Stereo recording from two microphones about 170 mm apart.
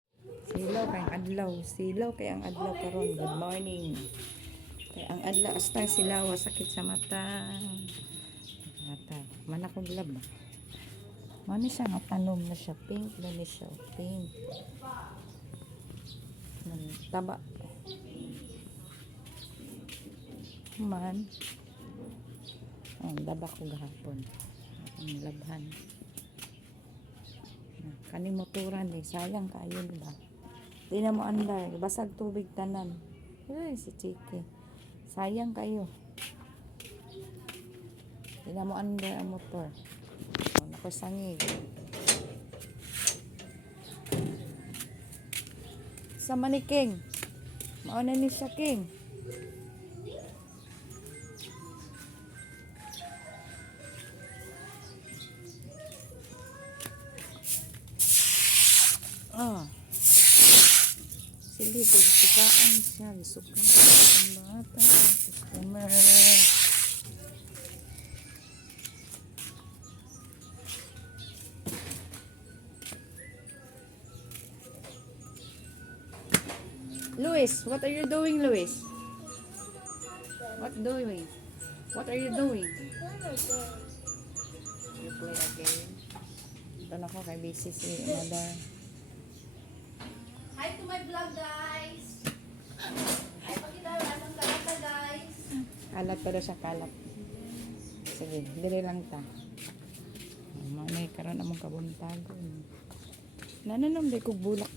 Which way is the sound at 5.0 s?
35° right (ahead or behind).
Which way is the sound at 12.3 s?
25° right (ahead or behind).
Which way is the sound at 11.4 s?
10° right (ahead or behind).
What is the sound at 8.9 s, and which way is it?
Speech, 10° right (ahead or behind).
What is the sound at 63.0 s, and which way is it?
Speech, 20° right (ahead or behind).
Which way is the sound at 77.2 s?
15° right (ahead or behind).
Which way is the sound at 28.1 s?
15° right (ahead or behind).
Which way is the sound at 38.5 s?
30° right (ahead or behind).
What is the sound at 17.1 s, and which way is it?
A woman's voice, 15° right (ahead or behind).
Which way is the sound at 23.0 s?
20° right (ahead or behind).